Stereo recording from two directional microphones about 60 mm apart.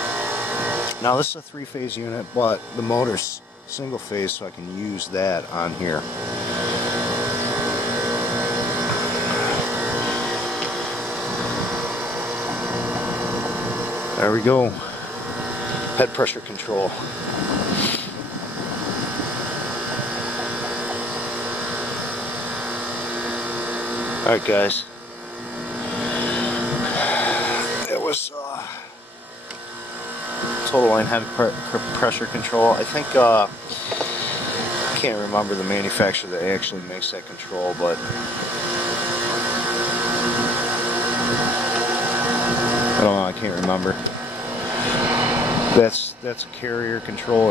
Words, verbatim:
Now this is a three-phase unit, but the motor's single phase, so I can use that on here. There we go. Head pressure control. Alright guys. It was uh, total line head pressure control. I think uh, I can't remember the manufacturer that actually makes that control, but I don't know, I can't remember. That's that's a Carrier control.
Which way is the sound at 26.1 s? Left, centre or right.
Left.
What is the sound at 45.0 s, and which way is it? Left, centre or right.
Vehicle, right.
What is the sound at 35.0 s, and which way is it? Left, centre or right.
Speech, left.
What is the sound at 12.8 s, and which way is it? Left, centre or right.
Vehicle, right.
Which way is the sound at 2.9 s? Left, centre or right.
Left.